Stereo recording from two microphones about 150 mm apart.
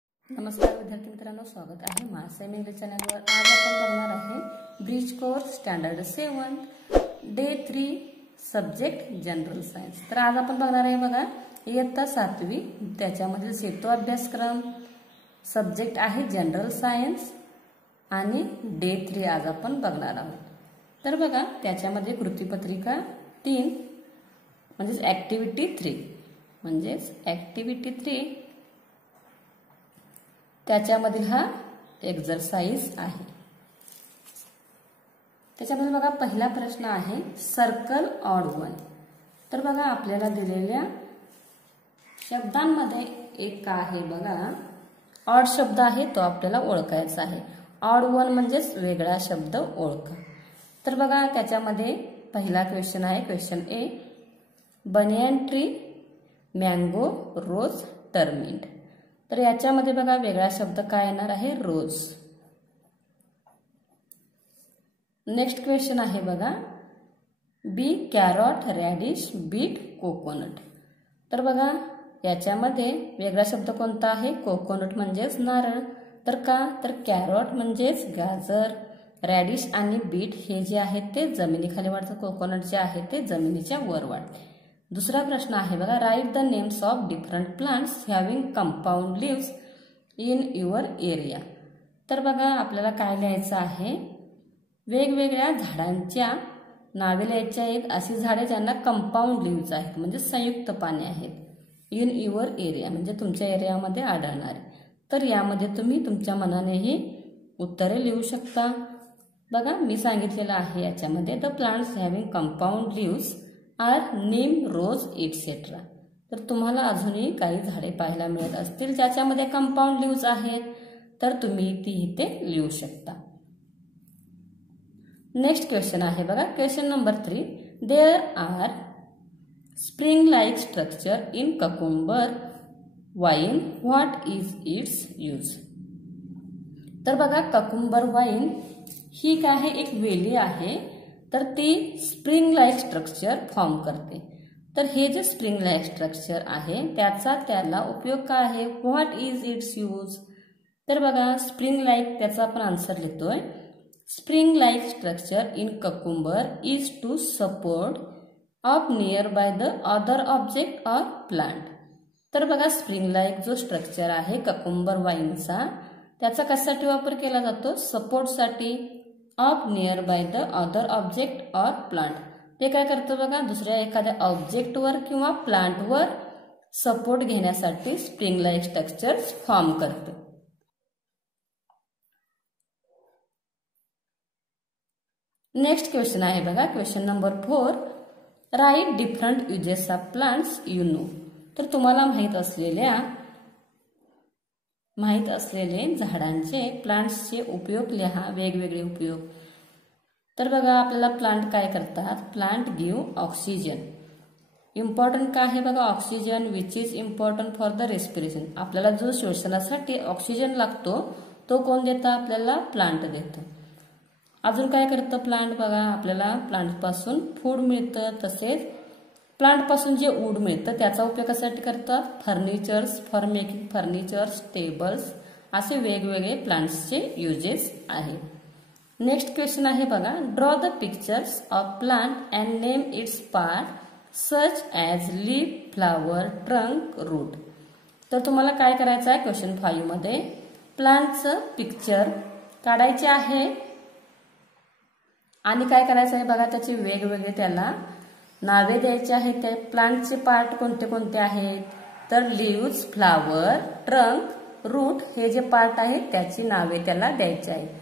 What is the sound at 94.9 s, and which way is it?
A woman's voice, 35° left (ahead or behind).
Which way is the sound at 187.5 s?
30° left (ahead or behind).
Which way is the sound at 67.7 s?
30° left (ahead or behind).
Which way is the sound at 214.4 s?
35° left (ahead or behind).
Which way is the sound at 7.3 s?
20° left (ahead or behind).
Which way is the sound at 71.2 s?
30° left (ahead or behind).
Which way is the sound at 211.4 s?
30° left (ahead or behind).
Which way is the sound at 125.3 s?
30° left (ahead or behind).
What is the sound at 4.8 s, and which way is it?
A woman's voice, 20° left (ahead or behind).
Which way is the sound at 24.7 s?
30° left (ahead or behind).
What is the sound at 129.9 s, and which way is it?
A woman's voice, 35° left (ahead or behind).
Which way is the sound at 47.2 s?
30° left (ahead or behind).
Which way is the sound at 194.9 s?
35° left (ahead or behind).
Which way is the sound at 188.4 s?
30° left (ahead or behind).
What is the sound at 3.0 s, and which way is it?
Bell, centre (ahead or behind).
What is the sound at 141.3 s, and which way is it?
A woman's voice, 35° left (ahead or behind).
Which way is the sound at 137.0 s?
30° left (ahead or behind).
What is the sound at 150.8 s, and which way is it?
A woman's voice, 35° left (ahead or behind).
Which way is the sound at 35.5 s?
25° left (ahead or behind).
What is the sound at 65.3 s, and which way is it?
A woman's voice, 30° left (ahead or behind).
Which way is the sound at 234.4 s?
30° left (ahead or behind).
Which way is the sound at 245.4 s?
30° left (ahead or behind).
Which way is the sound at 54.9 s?
30° left (ahead or behind).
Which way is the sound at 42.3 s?
35° left (ahead or behind).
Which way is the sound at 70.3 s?
30° left (ahead or behind).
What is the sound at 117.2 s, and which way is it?
A woman's voice, 35° left (ahead or behind).